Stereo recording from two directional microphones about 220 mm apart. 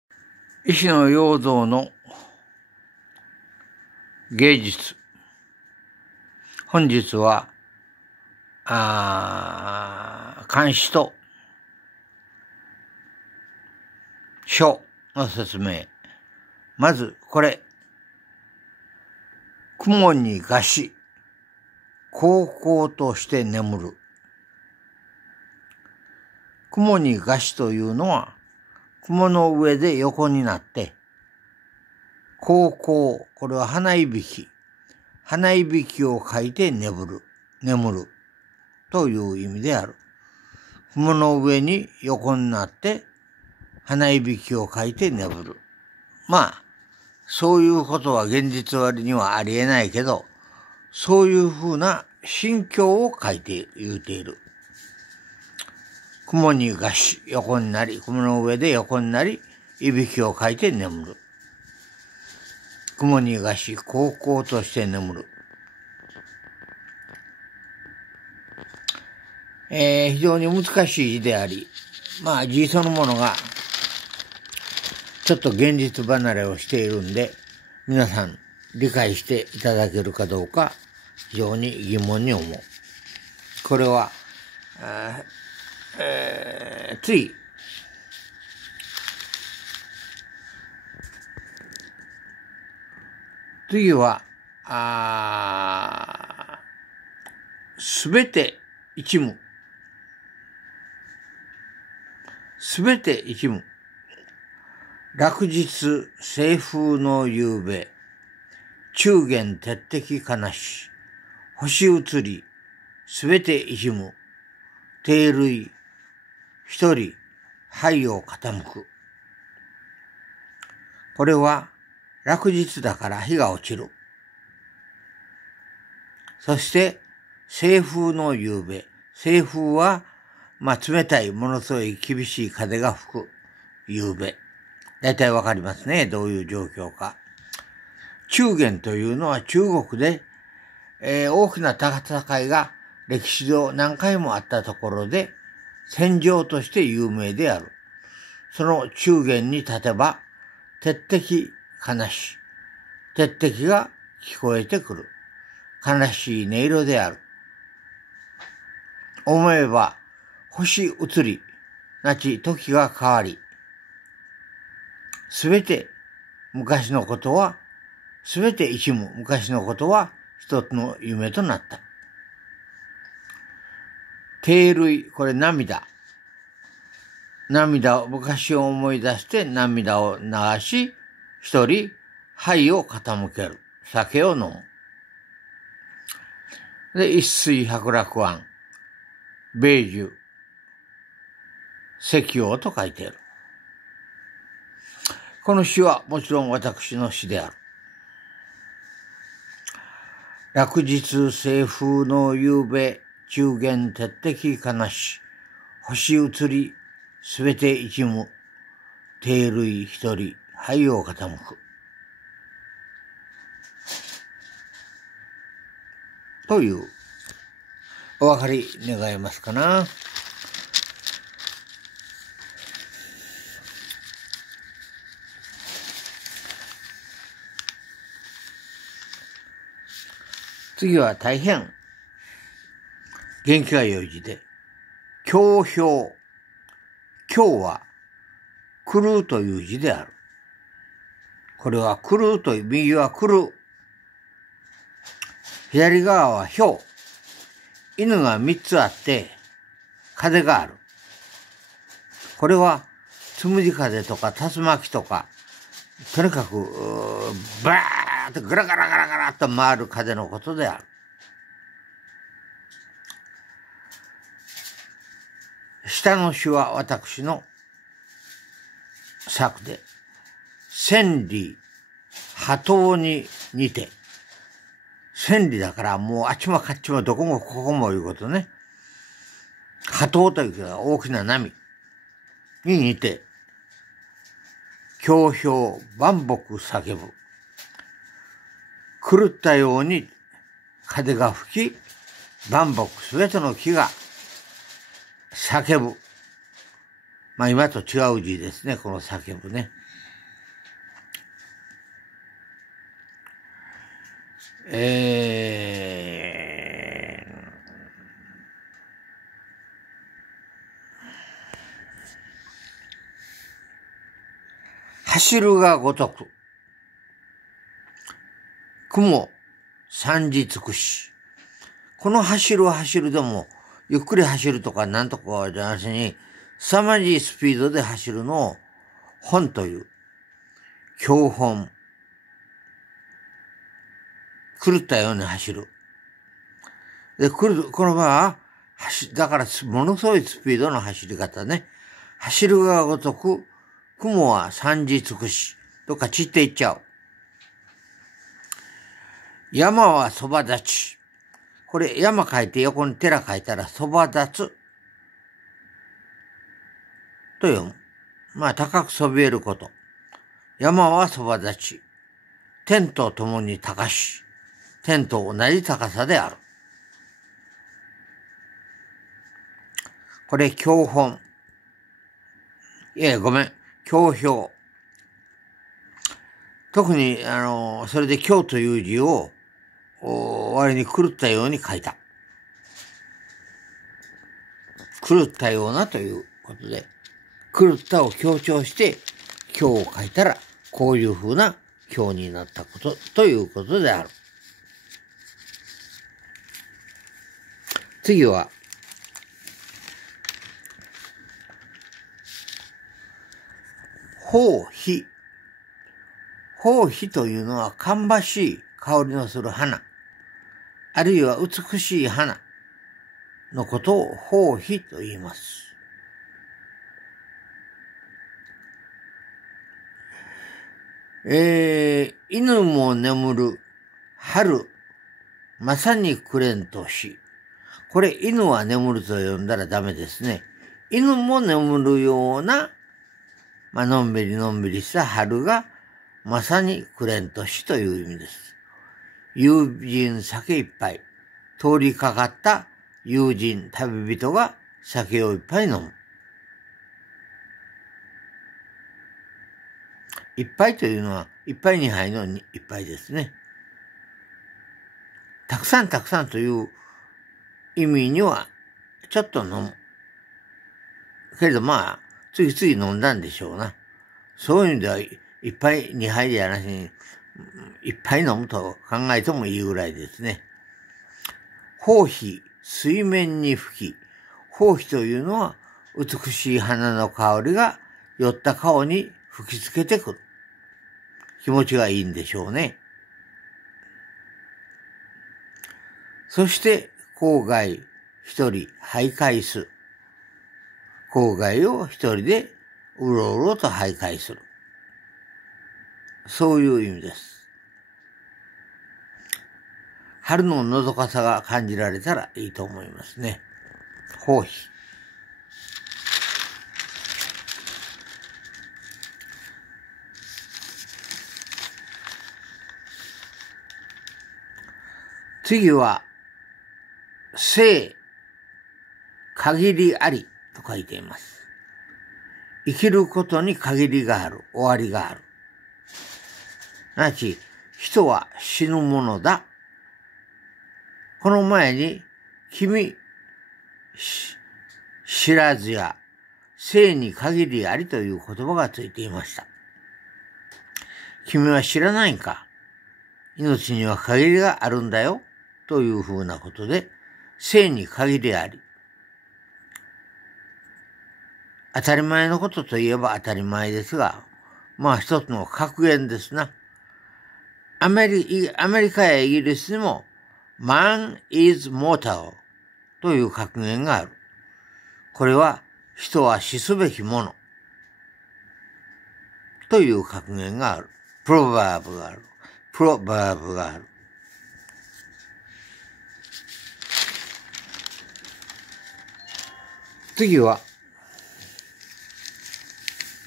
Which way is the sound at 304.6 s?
5° right (ahead or behind).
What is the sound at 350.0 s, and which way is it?
Speech, 5° right (ahead or behind).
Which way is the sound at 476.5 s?
5° right (ahead or behind).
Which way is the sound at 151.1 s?
35° right (ahead or behind).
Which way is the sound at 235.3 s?
15° right (ahead or behind).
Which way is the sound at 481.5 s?
5° right (ahead or behind).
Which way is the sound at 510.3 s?
45° right (ahead or behind).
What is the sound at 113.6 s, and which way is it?
Speech, 35° right (ahead or behind).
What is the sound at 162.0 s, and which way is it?
Speech, 35° right (ahead or behind).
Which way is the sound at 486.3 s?
15° right (ahead or behind).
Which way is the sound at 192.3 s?
5° right (ahead or behind).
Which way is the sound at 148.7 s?
35° right (ahead or behind).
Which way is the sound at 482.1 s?
15° right (ahead or behind).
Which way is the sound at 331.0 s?
5° right (ahead or behind).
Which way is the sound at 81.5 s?
20° right (ahead or behind).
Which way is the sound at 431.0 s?
5° right (ahead or behind).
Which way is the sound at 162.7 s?
20° right (ahead or behind).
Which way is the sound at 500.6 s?
15° right (ahead or behind).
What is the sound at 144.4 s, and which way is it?
Speech, 35° right (ahead or behind).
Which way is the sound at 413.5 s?
15° right (ahead or behind).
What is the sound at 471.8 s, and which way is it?
Speech, 5° right (ahead or behind).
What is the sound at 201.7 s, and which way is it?
Speech, 20° right (ahead or behind).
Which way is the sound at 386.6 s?
60° right (ahead or behind).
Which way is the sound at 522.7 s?
15° right (ahead or behind).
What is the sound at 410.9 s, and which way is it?
Speech, 15° right (ahead or behind).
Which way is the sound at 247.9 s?
5° right (ahead or behind).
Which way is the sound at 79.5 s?
40° right (ahead or behind).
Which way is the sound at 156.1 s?
35° right (ahead or behind).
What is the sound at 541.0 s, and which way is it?
Speech, 5° right (ahead or behind).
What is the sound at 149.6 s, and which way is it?
Speech, 20° right (ahead or behind).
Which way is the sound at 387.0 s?
35° right (ahead or behind).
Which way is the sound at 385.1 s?
5° right (ahead or behind).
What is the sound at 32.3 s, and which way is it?
Speech, 15° right (ahead or behind).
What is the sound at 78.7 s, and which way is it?
Speech, 60° right (ahead or behind).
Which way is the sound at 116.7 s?
Centre (ahead or behind).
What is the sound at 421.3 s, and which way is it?
Speech, 15° right (ahead or behind).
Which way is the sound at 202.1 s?
5° right (ahead or behind).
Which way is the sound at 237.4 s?
15° right (ahead or behind).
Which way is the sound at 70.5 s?
20° right (ahead or behind).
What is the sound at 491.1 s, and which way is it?
Speech, 20° right (ahead or behind).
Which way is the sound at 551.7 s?
Centre (ahead or behind).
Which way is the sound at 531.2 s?
5° right (ahead or behind).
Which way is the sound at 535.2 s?
5° right (ahead or behind).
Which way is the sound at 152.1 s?
35° right (ahead or behind).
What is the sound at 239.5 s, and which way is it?
Speech, 35° right (ahead or behind).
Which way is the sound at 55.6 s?
5° right (ahead or behind).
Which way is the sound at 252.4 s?
5° right (ahead or behind).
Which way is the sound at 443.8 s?
15° right (ahead or behind).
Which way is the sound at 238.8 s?
15° right (ahead or behind).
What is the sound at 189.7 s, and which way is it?
Speech, 5° right (ahead or behind).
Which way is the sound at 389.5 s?
20° right (ahead or behind).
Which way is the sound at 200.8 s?
35° right (ahead or behind).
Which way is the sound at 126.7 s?
Centre (ahead or behind).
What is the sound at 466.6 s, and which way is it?
Speech, 15° right (ahead or behind).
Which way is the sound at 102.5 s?
15° right (ahead or behind).